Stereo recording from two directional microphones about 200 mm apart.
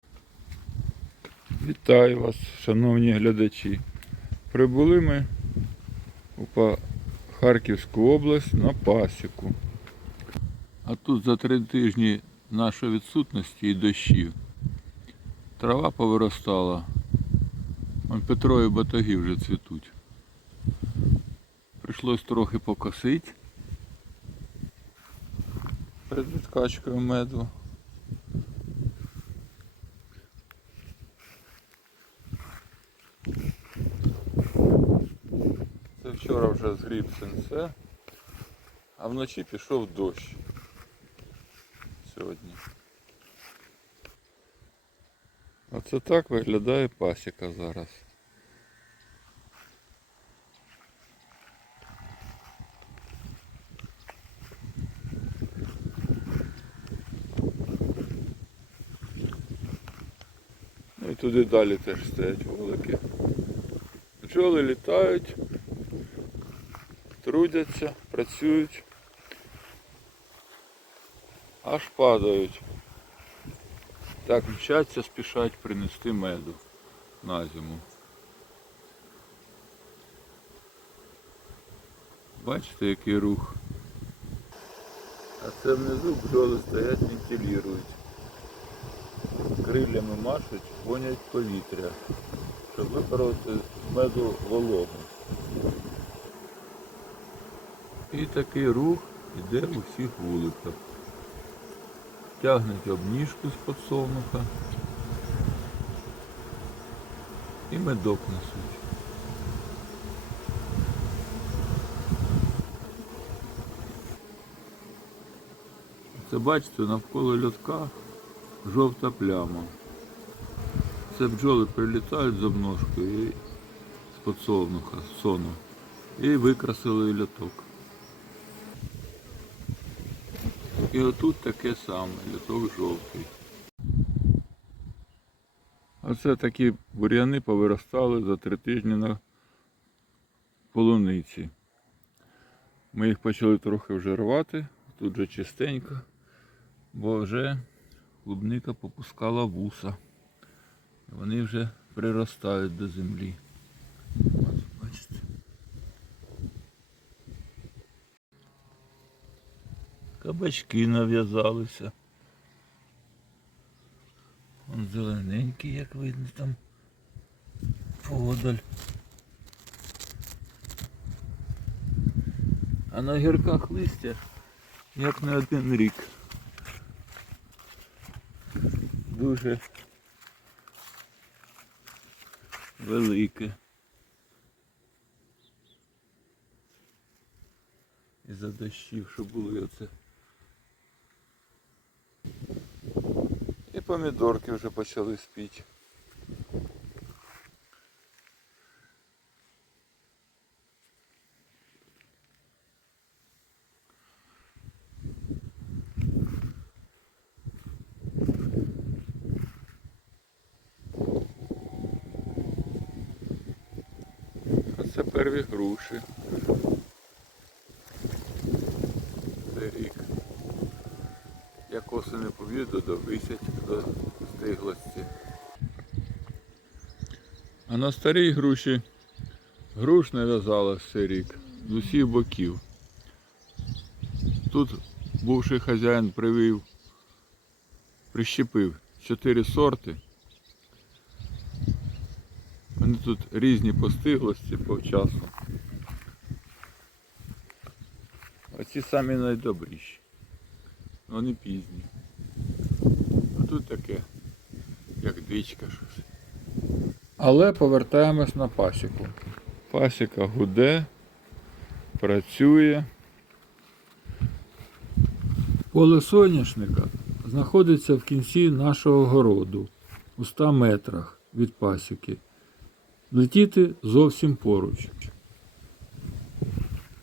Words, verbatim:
Вітаю вас, шановні глядачі. Прибули ми у Харківську область на пасіку. А тут за три тижні нашої відсутності і дощів трава повиростала. Вон Петрові батаги вже цвітуть. Прийшлось трохи покосити перед відкачкою меду. Це вчора вже згріб сенце, а вночі пішов дощ сьогодні. Оце так виглядає пасіка зараз. Ну і туди далі теж стоять вулики. Бджоли літають, трудяться, працюють, аж падають. Так мчаться, спішать принести меду на зиму. Бачите, який рух? А це внизу бджоли стоять, вентилюють. Крилями машуть, гонять повітря, щоб випарувати з меду вологу. І такий рух іде у всіх вуликах. Тягнуть обніжку з подсолнуха і медок несуть. Це бачите, навколо льотка жовта пляма. Це бджоли прилітають з обножкою і з подсолнуха, з сону, і викрасили льоток. І отут таке саме, льоток жовтий. Оце такі бур'яни повиростали за три тижні на полуниці. Ми їх почали трохи вже рвати, тут вже чистенько, бо вже клубника попускала вуса. Вони вже приростають до землі. Ось, бачите. Кабачки нав'язалися. Вон зелененький, як видно, там подаль. А на гірках листя як не один рік. Дуже велике. І за дощів, що були оце. І помідорки вже почали спіти. Це перві груші. Це рік. Як осени повіду, довисять до стиглості. А на старій груші груш нав'язалась цей рік з усіх боків. Тут бувший хазяїн привив, прищепив чотири сорти. Вони тут різні по стиглості, по часу. Оці самі найдобріші. Вони пізні. А тут таке, як дичка щось. Але повертаємось на пасіку. Пасіка гуде, працює. Поле соняшника знаходиться в кінці нашого городу, у ста метрах від пасіки. Летіти зовсім поруч.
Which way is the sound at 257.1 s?
15° right (ahead or behind).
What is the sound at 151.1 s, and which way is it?
Speech, 5° right (ahead or behind).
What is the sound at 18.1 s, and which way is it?
Speech, 10° left (ahead or behind).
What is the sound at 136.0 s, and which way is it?
Speech, centre (ahead or behind).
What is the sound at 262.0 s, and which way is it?
Speech, 5° right (ahead or behind).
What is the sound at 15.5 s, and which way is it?
Speech, centre (ahead or behind).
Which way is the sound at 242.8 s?
Centre (ahead or behind).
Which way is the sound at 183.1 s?
Centre (ahead or behind).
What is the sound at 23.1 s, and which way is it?
Speech, 15° right (ahead or behind).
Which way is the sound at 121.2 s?
10° right (ahead or behind).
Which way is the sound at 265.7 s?
15° right (ahead or behind).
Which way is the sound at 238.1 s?
Centre (ahead or behind).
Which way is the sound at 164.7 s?
5° right (ahead or behind).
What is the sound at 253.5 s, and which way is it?
Speech, centre (ahead or behind).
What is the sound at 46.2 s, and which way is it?
Speech, 5° right (ahead or behind).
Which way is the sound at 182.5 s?
5° right (ahead or behind).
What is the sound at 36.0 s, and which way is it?
Speech, centre (ahead or behind).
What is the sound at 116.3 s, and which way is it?
Speech, 10° right (ahead or behind).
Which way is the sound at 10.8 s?
5° left (ahead or behind).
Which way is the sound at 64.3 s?
5° right (ahead or behind).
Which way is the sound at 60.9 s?
Centre (ahead or behind).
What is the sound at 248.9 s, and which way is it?
Speech, 5° left (ahead or behind).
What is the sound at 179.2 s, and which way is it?
Speech, 15° right (ahead or behind).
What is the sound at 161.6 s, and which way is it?
Speech, 5° right (ahead or behind).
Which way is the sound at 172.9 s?
10° right (ahead or behind).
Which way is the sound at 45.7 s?
5° right (ahead or behind).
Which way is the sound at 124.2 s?
5° right (ahead or behind).